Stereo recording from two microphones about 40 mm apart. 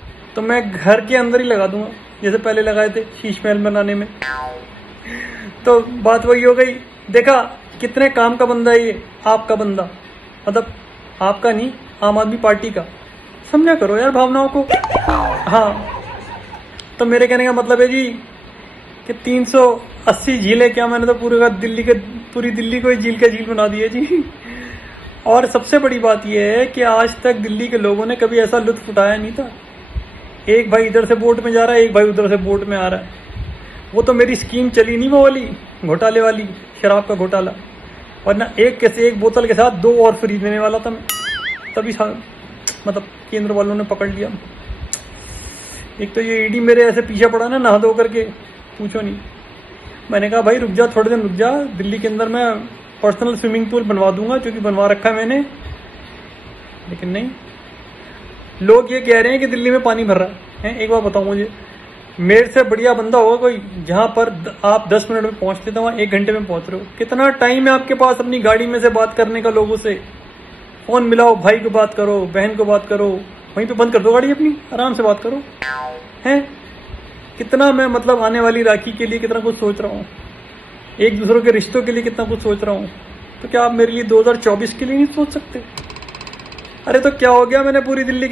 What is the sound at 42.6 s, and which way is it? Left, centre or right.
Speech, left.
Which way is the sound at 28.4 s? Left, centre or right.
Left.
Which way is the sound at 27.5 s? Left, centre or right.
Right.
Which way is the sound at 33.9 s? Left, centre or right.
Left.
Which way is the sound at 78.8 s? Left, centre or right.
Right.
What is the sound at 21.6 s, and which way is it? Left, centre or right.
A man's voice, right.